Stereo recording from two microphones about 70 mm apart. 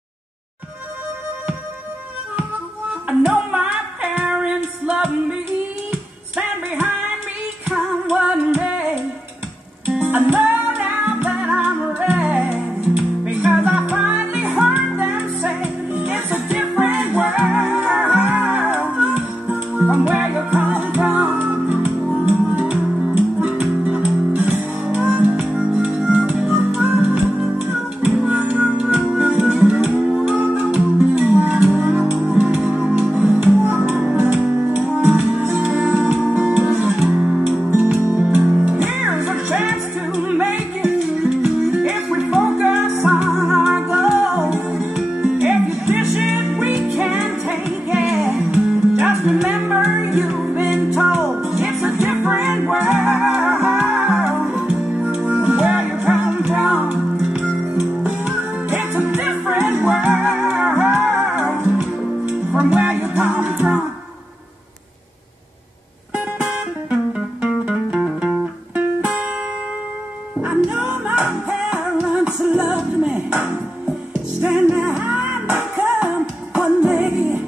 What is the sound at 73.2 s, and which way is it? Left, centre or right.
Music, centre.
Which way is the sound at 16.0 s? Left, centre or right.
Right.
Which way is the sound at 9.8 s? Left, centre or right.
Right.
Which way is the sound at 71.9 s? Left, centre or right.
Centre.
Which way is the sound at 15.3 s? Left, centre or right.
Centre.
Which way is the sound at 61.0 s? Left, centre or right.
Centre.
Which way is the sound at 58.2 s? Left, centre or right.
Right.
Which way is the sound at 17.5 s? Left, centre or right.
Centre.